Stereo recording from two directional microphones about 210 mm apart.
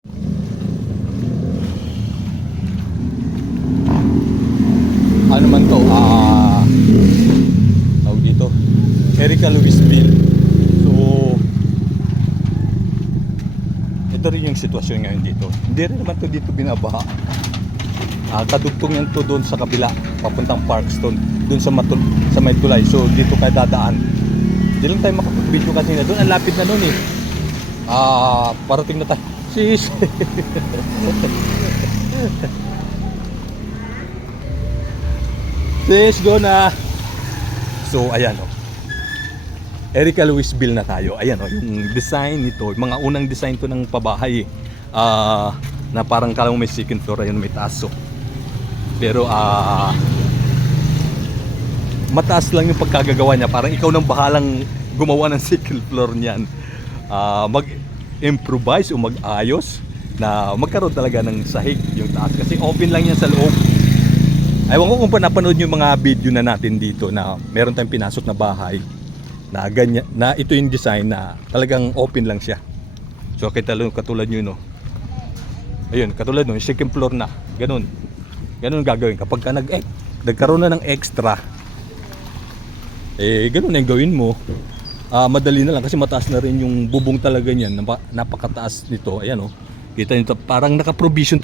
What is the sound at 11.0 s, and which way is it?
Vehicle, 25° right (ahead or behind).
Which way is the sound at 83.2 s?
20° right (ahead or behind).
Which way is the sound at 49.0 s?
Centre (ahead or behind).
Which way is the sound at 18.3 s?
15° right (ahead or behind).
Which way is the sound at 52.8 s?
5° right (ahead or behind).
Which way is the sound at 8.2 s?
20° right (ahead or behind).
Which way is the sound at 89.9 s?
40° right (ahead or behind).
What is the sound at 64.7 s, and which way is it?
Speech, 15° right (ahead or behind).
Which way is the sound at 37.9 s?
15° right (ahead or behind).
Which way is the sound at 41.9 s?
10° left (ahead or behind).